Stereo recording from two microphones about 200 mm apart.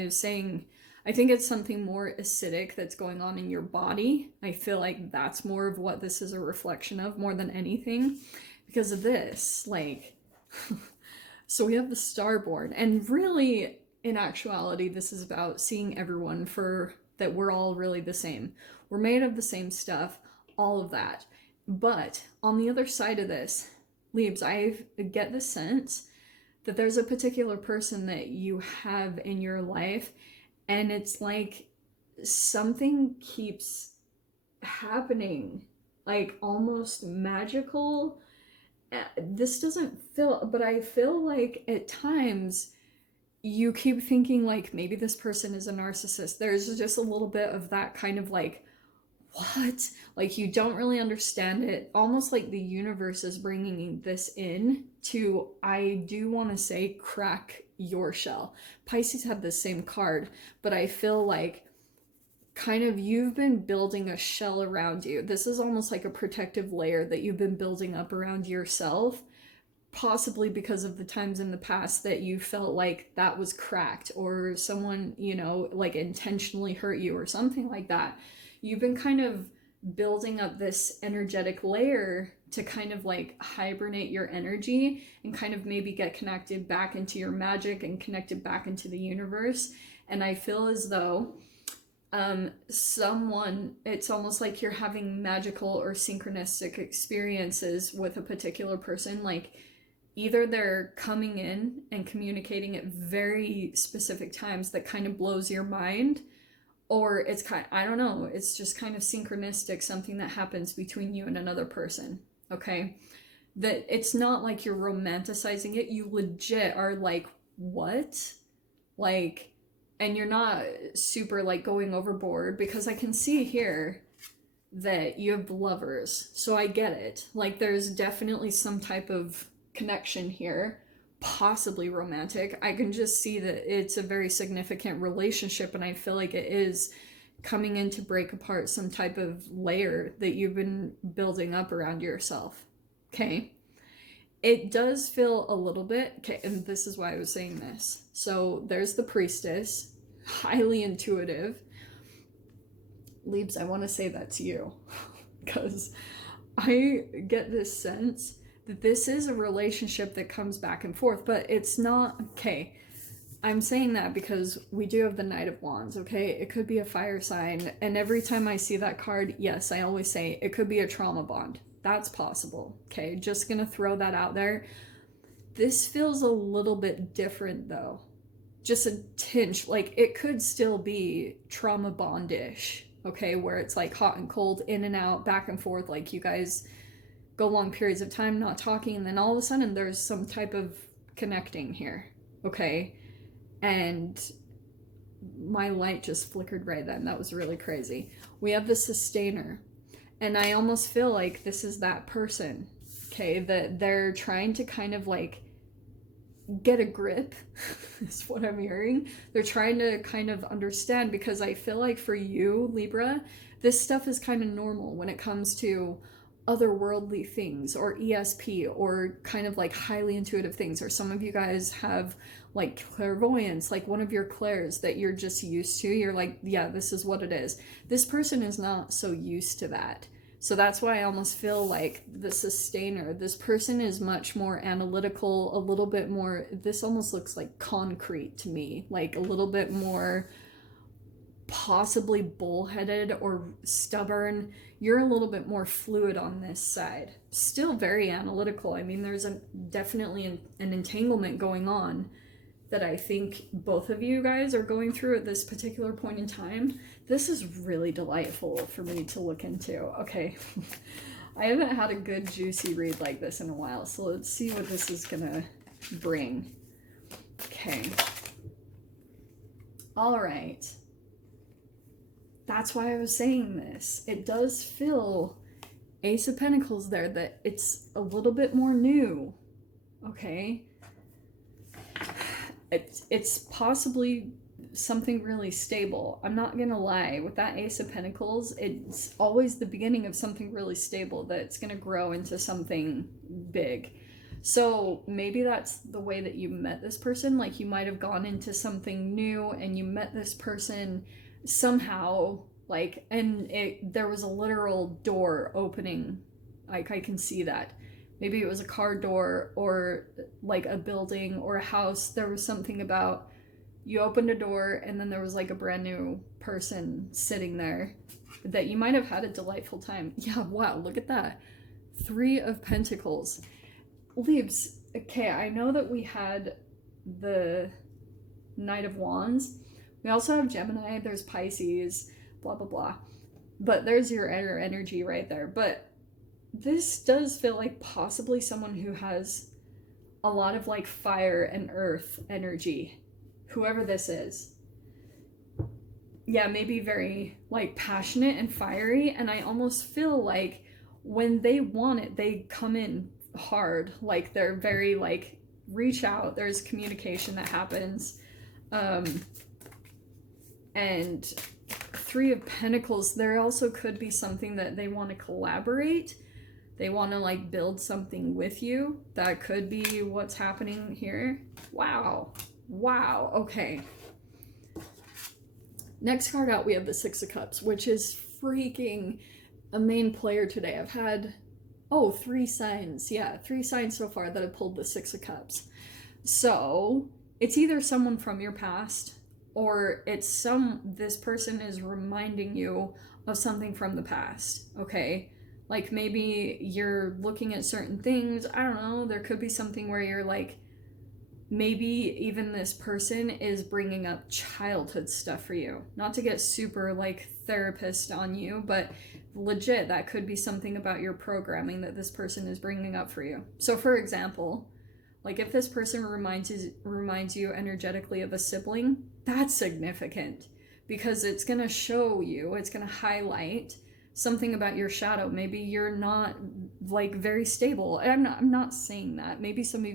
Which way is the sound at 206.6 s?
50° right (ahead or behind).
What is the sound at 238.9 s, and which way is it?
Speech, 50° right (ahead or behind).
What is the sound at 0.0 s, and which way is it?
A woman's voice, 55° right (ahead or behind).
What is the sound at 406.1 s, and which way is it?
A woman's voice, 55° right (ahead or behind).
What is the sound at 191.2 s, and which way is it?
Speech, 50° right (ahead or behind).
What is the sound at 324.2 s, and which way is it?
A woman's voice, 40° right (ahead or behind).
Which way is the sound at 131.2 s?
50° right (ahead or behind).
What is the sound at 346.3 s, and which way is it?
A woman's voice, 50° right (ahead or behind).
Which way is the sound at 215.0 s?
50° right (ahead or behind).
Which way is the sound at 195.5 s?
50° right (ahead or behind).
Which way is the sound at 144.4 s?
55° right (ahead or behind).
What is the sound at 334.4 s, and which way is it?
A woman's voice, 45° right (ahead or behind).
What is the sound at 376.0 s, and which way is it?
A woman's voice, 45° right (ahead or behind).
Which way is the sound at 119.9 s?
55° right (ahead or behind).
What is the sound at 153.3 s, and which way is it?
Speech, 45° right (ahead or behind).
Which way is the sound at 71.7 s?
55° right (ahead or behind).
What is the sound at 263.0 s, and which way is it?
A woman's voice, 50° right (ahead or behind).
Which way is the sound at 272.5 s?
45° right (ahead or behind).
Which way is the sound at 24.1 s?
50° right (ahead or behind).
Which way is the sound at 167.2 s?
50° right (ahead or behind).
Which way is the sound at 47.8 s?
50° right (ahead or behind).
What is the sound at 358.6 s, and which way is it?
Speech, 50° right (ahead or behind).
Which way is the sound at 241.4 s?
50° right (ahead or behind).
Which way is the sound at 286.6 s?
45° right (ahead or behind).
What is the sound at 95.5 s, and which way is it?
A woman's voice, 55° right (ahead or behind).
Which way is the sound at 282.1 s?
50° right (ahead or behind).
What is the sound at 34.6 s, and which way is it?
Speech, 50° right (ahead or behind).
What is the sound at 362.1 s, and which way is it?
Speech, 50° right (ahead or behind).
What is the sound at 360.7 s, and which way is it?
Speech, 50° right (ahead or behind).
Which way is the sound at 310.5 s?
50° right (ahead or behind).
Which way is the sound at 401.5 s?
55° right (ahead or behind).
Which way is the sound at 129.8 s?
40° right (ahead or behind).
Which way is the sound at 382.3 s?
50° right (ahead or behind).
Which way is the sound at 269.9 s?
45° right (ahead or behind).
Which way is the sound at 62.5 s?
50° right (ahead or behind).